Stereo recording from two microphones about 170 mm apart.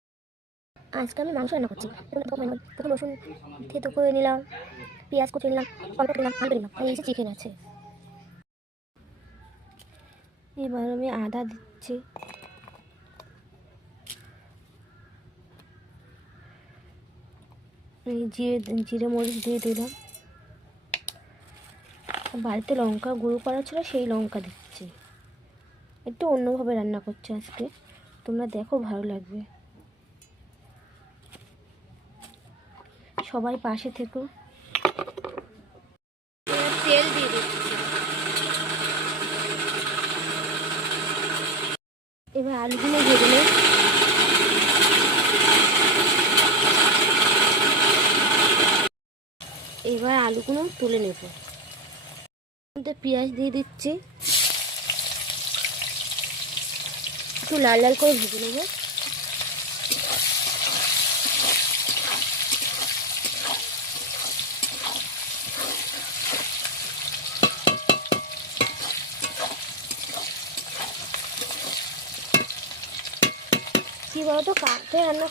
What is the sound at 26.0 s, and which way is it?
Speech, centre (ahead or behind).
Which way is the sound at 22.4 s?
5° right (ahead or behind).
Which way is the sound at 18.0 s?
Centre (ahead or behind).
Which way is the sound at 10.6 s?
5° right (ahead or behind).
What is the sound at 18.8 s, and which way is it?
Speech, centre (ahead or behind).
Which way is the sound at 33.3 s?
5° right (ahead or behind).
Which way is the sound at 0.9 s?
20° right (ahead or behind).